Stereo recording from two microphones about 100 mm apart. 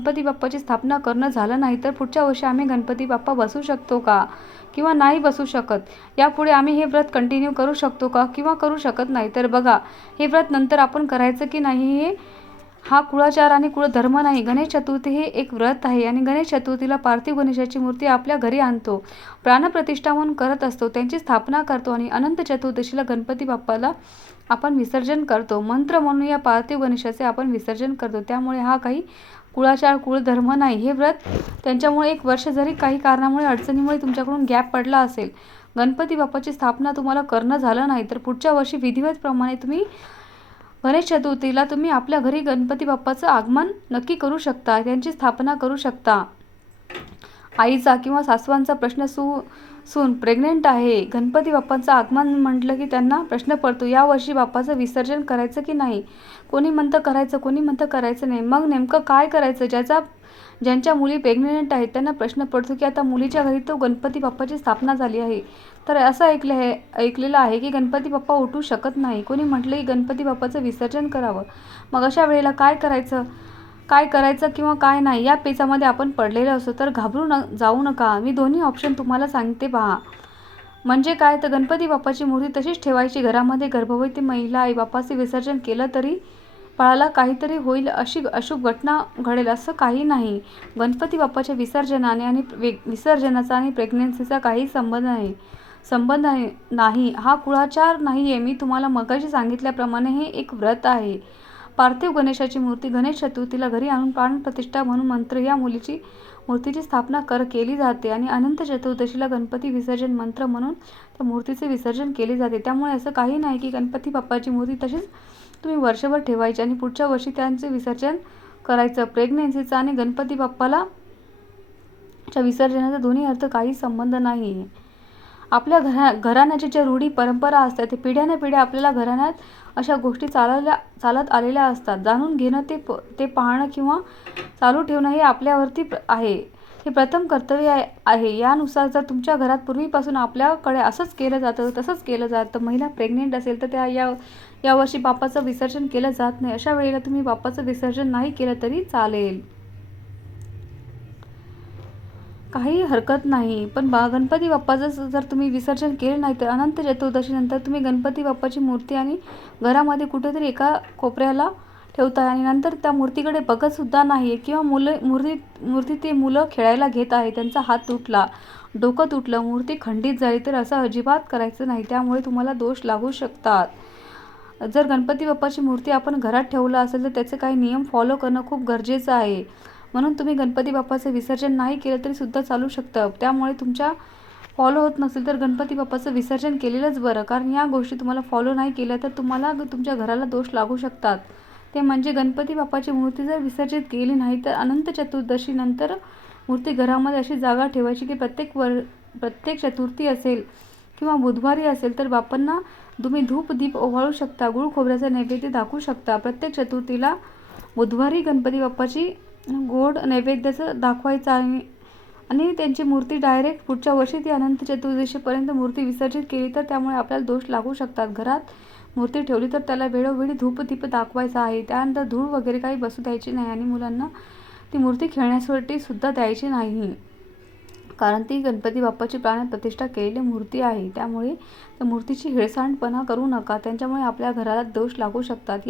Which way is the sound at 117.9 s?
5° left (ahead or behind).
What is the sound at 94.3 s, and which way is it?
A woman's voice, 5° left (ahead or behind).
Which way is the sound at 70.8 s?
5° left (ahead or behind).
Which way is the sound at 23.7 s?
5° right (ahead or behind).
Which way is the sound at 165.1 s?
Centre (ahead or behind).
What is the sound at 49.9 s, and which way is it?
A woman's voice, centre (ahead or behind).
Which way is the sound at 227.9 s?
10° left (ahead or behind).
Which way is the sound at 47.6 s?
Centre (ahead or behind).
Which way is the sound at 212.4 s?
25° left (ahead or behind).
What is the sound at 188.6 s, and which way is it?
A woman's voice, 5° left (ahead or behind).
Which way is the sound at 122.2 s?
10° left (ahead or behind).